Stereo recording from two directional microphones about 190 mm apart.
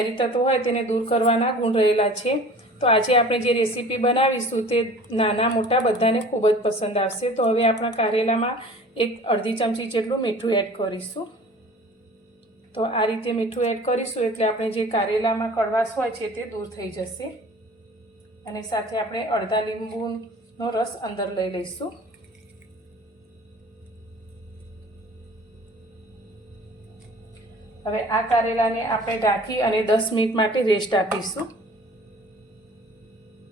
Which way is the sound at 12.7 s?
25° left (ahead or behind).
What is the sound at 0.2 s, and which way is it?
A woman's voice, 30° left (ahead or behind).